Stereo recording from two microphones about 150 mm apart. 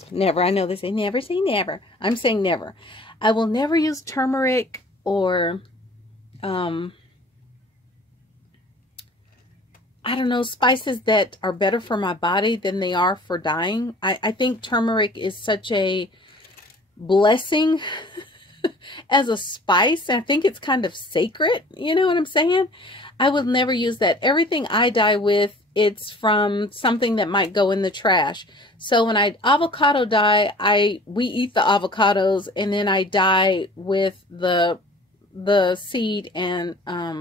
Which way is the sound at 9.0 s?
40° left (ahead or behind).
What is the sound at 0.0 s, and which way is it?
Speech, 45° left (ahead or behind).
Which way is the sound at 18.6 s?
30° left (ahead or behind).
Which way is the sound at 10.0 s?
35° left (ahead or behind).